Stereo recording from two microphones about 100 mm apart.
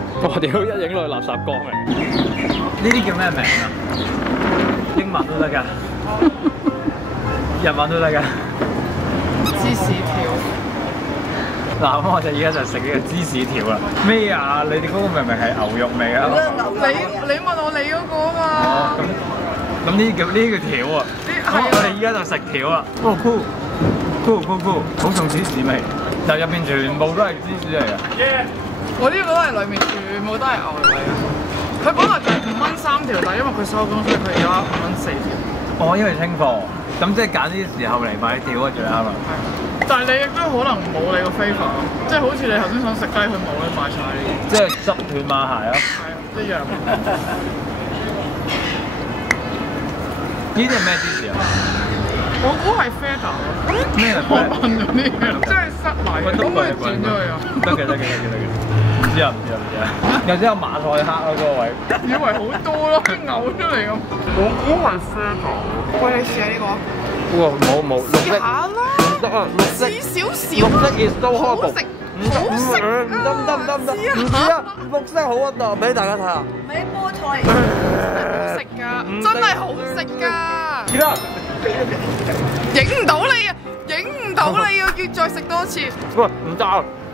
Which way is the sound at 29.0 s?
5° left (ahead or behind).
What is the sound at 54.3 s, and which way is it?
Speech, 5° left (ahead or behind).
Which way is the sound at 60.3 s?
10° right (ahead or behind).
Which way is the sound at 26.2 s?
10° right (ahead or behind).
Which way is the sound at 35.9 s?
15° right (ahead or behind).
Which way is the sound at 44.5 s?
15° right (ahead or behind).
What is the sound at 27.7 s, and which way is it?
Speech, 35° right (ahead or behind).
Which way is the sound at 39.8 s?
5° left (ahead or behind).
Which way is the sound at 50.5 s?
15° right (ahead or behind).